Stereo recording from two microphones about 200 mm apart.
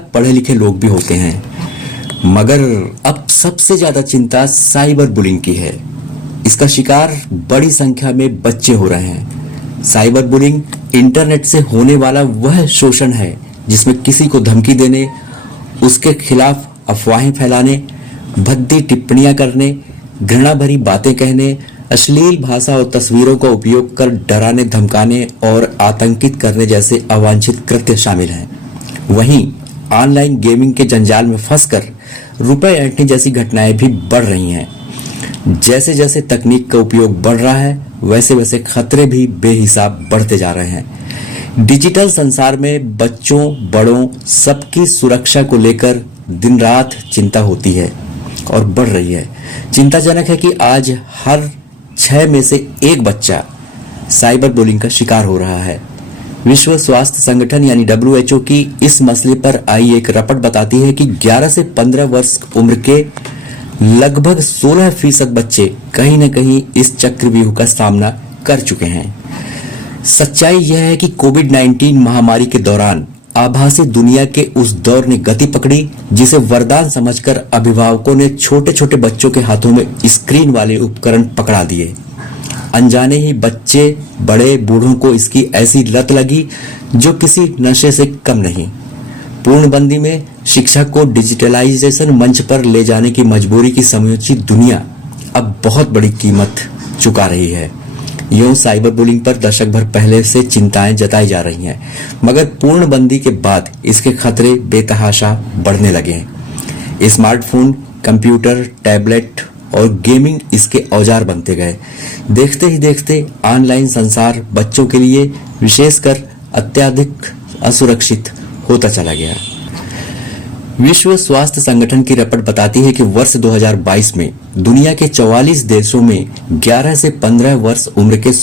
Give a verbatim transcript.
पढ़े लिखे लोग भी होते हैं, मगर अब सबसे ज्यादा चिंता साइबर बुलिंग की है। इसका शिकार बड़ी संख्या में बच्चे हो रहे हैं। साइबर बुलिंग इंटरनेट से होने वाला वह शोषण है जिसमें किसी को धमकी देने, उसके खिलाफ अफवाहें फैलाने, भद्दी टिप्पणियां करने, घृणा भरी बातें कहने, अश्लील भाषा और तस्वीरों का उपयोग कर डराने, धमकाने और आतंकित करने जैसे अवांछित कृत्य शामिल हैं। वहीं ऑनलाइन गेमिंग के जंजाल में फंसकर रुपए ऐंठने जैसी घटनाएं भी बढ़ रही हैं। जैसे जैसे तकनीक का उपयोग बढ़ रहा है, वैसे वैसे खतरे भी बेहिसाब बढ़ते जा रहे हैं। डिजिटल संसार में बच्चों, बड़ों सबकी सुरक्षा को लेकर दिन रात चिंता होती है और बढ़ रही है। चिंताजनक है कि आज हर छह में से एक बच्चा साइबर बुलिंग का शिकार हो रहा है। विश्व स्वास्थ्य संगठन यानी डब्ल्यू एच ओ की इस मसले पर आई एक रिपोर्ट बताती है कि ग्यारह से पंद्रह वर्ष उम्र के लगभग सोलह फीसद बच्चे कहीं न कहीं इस चक्रव्यूह का सामना कर चुके हैं। सच्चाई यह है कि कोविड नाइन्टीन महामारी के दौरान आभासी दुनिया के उस दौर ने गति पकड़ी जिसे वरदान समझकर अभिभावकों ने छोटे छोटे बच्चों के हाथों में स्क्रीन वाले उपकरण पकड़ा दिए। अनजाने ही बच्चे, बड़े, बूढ़ों को इसकी ऐसी लत लगी जो किसी नशे से कम नहीं। पूर्णबंदी में शिक्षा को डिजिटलाइजेशन मंच पर ले जाने की मजबूरी की समूची दुनिया अब बहुत बड़ी कीमत चुका रही है। यूं साइबर बुलिंग पर दशक भर पहले से चिंताएं जताई जा रही हैं, मगर पूर्णबंदी के बाद इसके खतरे बेतहाशा बढ़ने लगे हैं। स्मार्टफोन, कंप्यूटर, टैबलेट और गेमिंग इसके औजार बनते गए। देखते ही देखते ऑनलाइन संसार बच्चों के लिए विशेषकर अत्यधिक असुरक्षित होता चला गया। विश्व स्वास्थ्य संगठन की रिपोर्ट बताती है कि वर्ष दो हज़ार बाईस में दुनिया के चौवालीस देशों में ग्यारह से पंद्रह वर्ष उम्र के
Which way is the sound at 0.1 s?
45° left (ahead or behind).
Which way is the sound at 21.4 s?
45° left (ahead or behind).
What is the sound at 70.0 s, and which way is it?
A man's voice, 45° left (ahead or behind).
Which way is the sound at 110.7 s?
40° left (ahead or behind).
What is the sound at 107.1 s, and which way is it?
Speech, 40° left (ahead or behind).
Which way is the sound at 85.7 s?
40° left (ahead or behind).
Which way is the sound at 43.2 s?
40° left (ahead or behind).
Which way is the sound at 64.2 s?
40° left (ahead or behind).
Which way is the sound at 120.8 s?
40° left (ahead or behind).